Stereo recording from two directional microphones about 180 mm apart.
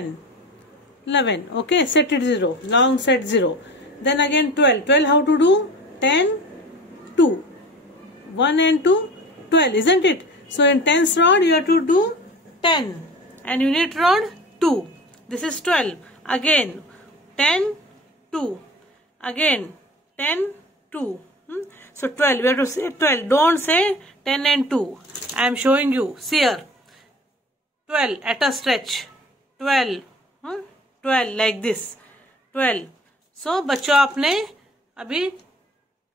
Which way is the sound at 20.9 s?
10° left (ahead or behind).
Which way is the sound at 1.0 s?
80° left.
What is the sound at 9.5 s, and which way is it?
A woman's voice, 80° left.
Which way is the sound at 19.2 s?
5° left (ahead or behind).